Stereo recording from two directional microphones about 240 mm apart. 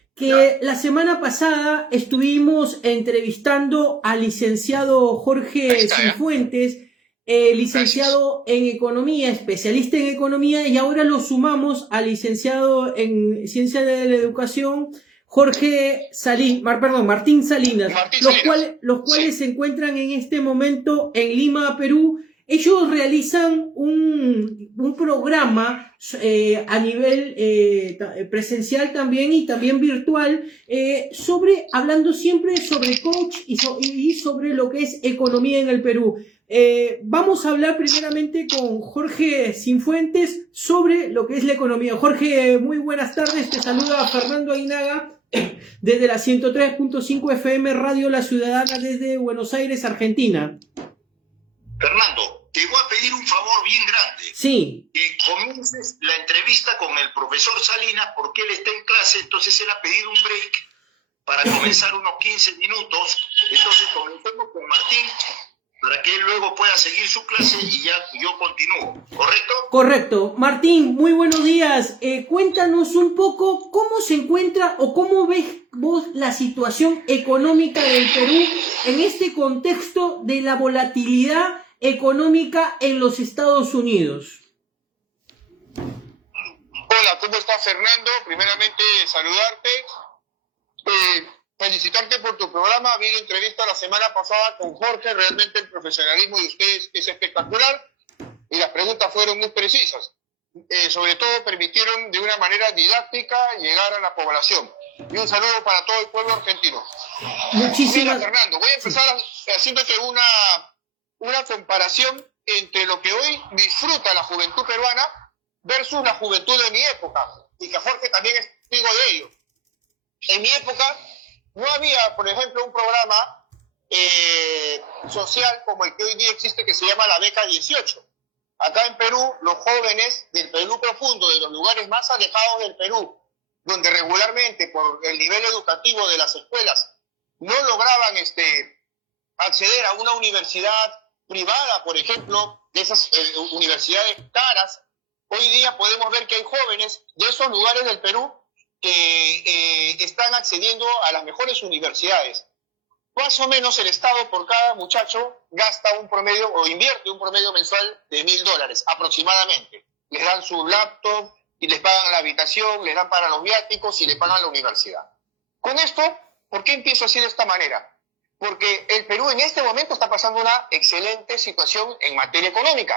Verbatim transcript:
que la semana pasada estuvimos entrevistando al licenciado Jorge Cifuentes, eh, licenciado en Economía, especialista en Economía, y ahora lo sumamos al licenciado en Ciencia de la Educación, Jorge Salín, perdón, Martín Salinas, Martín los, Salinas. Cual, los cuales sí. se encuentran en este momento en Lima, Perú. Ellos realizan un, un programa eh, a nivel eh, presencial también y también virtual, eh, sobre, hablando siempre sobre coach y, so, y sobre lo que es economía en el Perú. Eh, vamos a hablar primeramente con Jorge Cifuentes sobre lo que es la economía. Jorge, muy buenas tardes, te saluda Fernando Aguinaga desde la ciento tres punto cinco F M Radio La Ciudadana desde Buenos Aires, Argentina. Fernando, te voy a pedir un favor bien grande. Sí. Que comiences la entrevista con el profesor Salinas porque él está en clase, entonces él ha pedido un break para comenzar unos quince minutos. Entonces comencemos con Martín para que él luego pueda seguir su clase y ya yo continúo, ¿correcto? Correcto. Martín, muy buenos días. Eh, cuéntanos un poco cómo se encuentra o cómo ves vos la situación económica del Perú en este contexto de la volatilidad económica en los Estados Unidos. Hola, ¿cómo estás, Fernando? Primeramente, saludarte. Eh, felicitarte por tu programa. Vi la entrevista la semana pasada con Jorge. Realmente el profesionalismo de ustedes es espectacular y las preguntas fueron muy precisas. Eh, sobre todo, permitieron de una manera didáctica llegar a la población. Y un saludo para todo el pueblo argentino. Muchísimas gracias, Fernando. Voy a empezar sí. haciéndote una... una comparación entre lo que hoy disfruta la juventud peruana versus la juventud de mi época, y que Jorge también es testigo de ello. En mi época no había, por ejemplo, un programa eh, social como el que hoy día existe, que se llama la Beca dieciocho. Acá en Perú, los jóvenes del Perú profundo, de los lugares más alejados del Perú, donde regularmente por el nivel educativo de las escuelas no lograban este, acceder a una universidad privada, por ejemplo, de esas eh, universidades caras, hoy día podemos ver que hay jóvenes de esos lugares del Perú que eh, están accediendo a las mejores universidades. Más o menos el Estado por cada muchacho gasta un promedio o invierte un promedio mensual de mil dólares aproximadamente. Les dan su laptop y les pagan la habitación, les dan para los viáticos y les pagan la universidad. Con esto, ¿por qué empiezo así de esta manera? Porque el Perú en este momento está pasando una excelente situación en materia económica.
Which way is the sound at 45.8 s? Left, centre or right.
Centre.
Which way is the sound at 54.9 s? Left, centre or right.
Right.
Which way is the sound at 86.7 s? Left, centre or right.
Right.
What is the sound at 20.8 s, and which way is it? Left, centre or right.
Speech, centre.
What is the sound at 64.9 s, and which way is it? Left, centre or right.
Speech, right.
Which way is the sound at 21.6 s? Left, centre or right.
Centre.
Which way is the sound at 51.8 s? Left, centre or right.
Right.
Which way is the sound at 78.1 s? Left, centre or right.
Right.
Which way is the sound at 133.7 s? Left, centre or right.
Right.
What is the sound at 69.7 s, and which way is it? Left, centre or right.
Speech, centre.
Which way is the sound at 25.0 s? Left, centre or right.
Centre.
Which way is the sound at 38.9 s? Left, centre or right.
Centre.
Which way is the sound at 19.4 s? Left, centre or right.
Centre.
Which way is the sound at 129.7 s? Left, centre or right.
Right.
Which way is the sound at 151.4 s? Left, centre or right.
Right.